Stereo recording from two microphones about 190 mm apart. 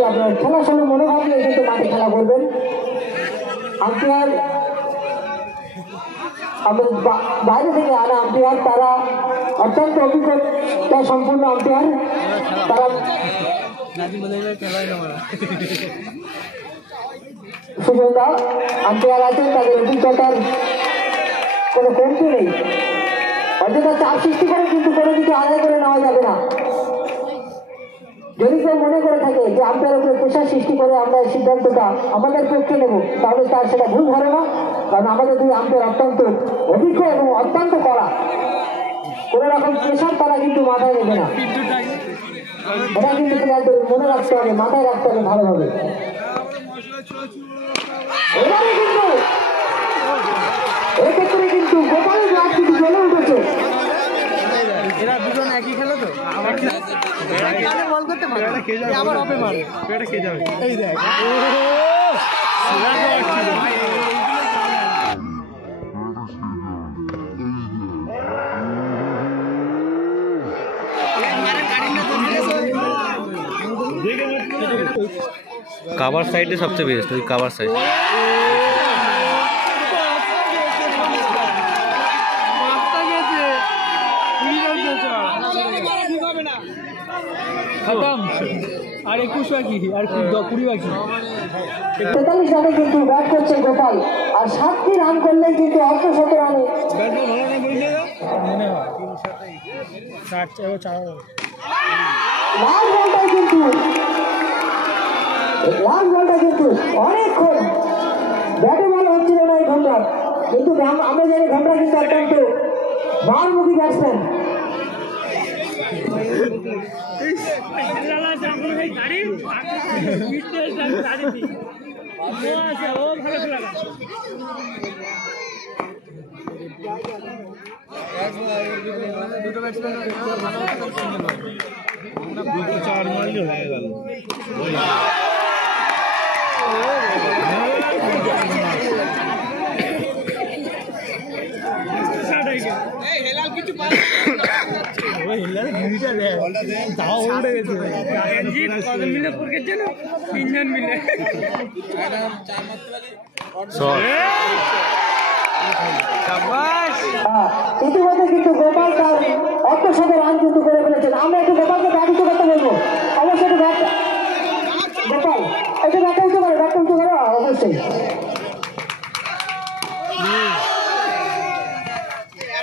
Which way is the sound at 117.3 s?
45° left (ahead or behind).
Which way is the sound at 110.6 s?
30° left (ahead or behind).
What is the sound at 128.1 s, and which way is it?
A child's voice, 50° right (ahead or behind).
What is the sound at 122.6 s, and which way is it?
Speech, 45° left (ahead or behind).